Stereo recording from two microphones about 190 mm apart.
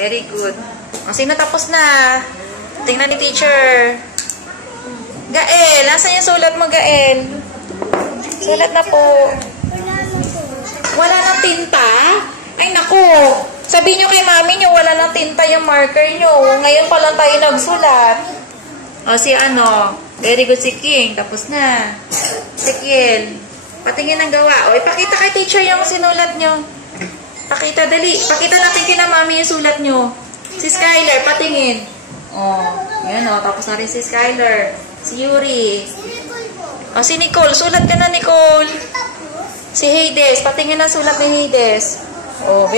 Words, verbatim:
Very good. O, sino tapos na? Tingnan ni teacher. Gael, nasaan yung sulat mo, Gael? Sulat na po. Wala nang tinta? Ay, naku. Sabihin nyo kay mami nyo, wala nang tinta yung marker nyo. Ngayon pa lang tayo nagsulat. O, si ano? Very good si King. Tapos na. Si Kiel. Patingin ang gawa. O, ipakita kay teacher yung sinulat nyo. Pakita, dali. Pakita natin kina mami yung sulat nyo. Si Skyler, patingin. O, yan o. Tapos na rin si Skyler. Si Yuri. O, si Nicole. Sulat ka na, Nicole. Si Hades. Patingin ang sulat ni Hades. O,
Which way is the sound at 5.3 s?
70° left (ahead or behind).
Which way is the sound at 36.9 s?
70° left (ahead or behind).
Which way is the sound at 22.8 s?
50° left (ahead or behind).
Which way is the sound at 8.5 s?
40° left (ahead or behind).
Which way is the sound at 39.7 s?
65° left (ahead or behind).